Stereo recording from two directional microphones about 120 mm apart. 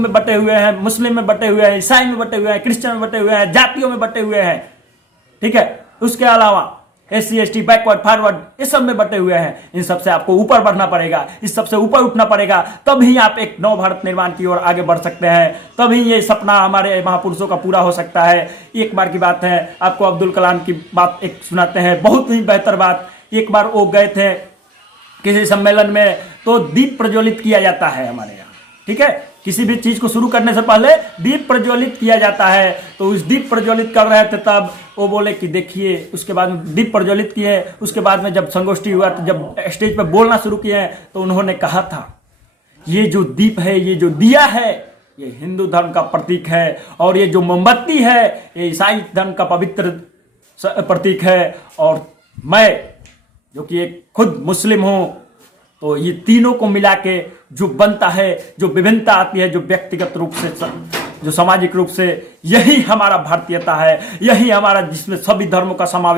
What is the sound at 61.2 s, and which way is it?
A man's voice, 20° right (ahead or behind).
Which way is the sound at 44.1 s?
15° right (ahead or behind).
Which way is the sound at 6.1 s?
20° right (ahead or behind).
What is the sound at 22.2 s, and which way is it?
A man's voice, 20° right (ahead or behind).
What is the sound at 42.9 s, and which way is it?
A man's voice, 15° right (ahead or behind).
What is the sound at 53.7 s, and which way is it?
A man's voice, 20° right (ahead or behind).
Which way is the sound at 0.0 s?
20° right (ahead or behind).